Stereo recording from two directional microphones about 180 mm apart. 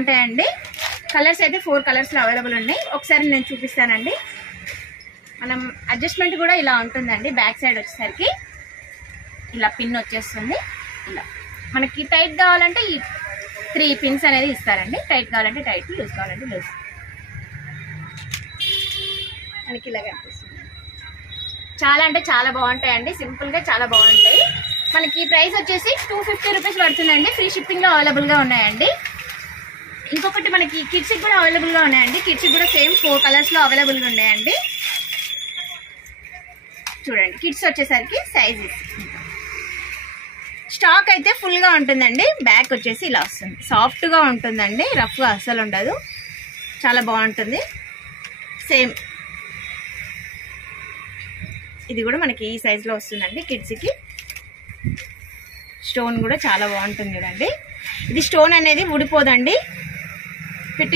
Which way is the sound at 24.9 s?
20° left (ahead or behind).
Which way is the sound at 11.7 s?
20° left (ahead or behind).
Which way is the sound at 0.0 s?
20° left (ahead or behind).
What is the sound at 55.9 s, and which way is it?
Speech, 30° left (ahead or behind).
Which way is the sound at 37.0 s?
20° left (ahead or behind).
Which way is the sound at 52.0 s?
25° left (ahead or behind).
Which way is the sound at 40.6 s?
30° left (ahead or behind).